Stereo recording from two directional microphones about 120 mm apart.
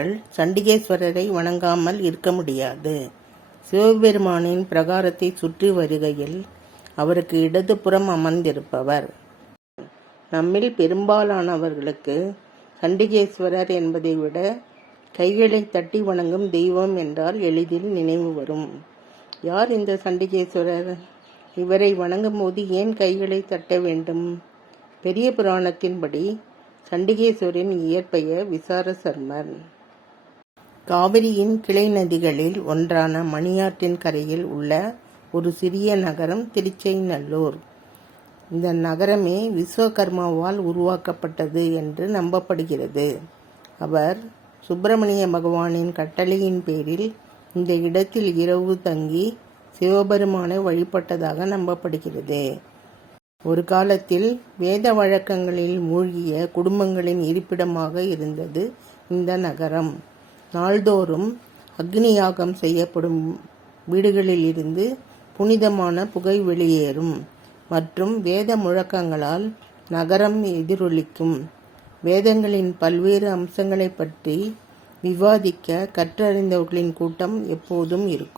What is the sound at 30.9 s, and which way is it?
A woman's voice, 15° right (ahead or behind).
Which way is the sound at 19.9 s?
25° right (ahead or behind).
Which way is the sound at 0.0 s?
15° right (ahead or behind).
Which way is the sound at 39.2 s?
25° right (ahead or behind).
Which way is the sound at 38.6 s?
20° right (ahead or behind).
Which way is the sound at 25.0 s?
25° right (ahead or behind).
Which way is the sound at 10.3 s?
25° right (ahead or behind).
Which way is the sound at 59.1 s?
25° right (ahead or behind).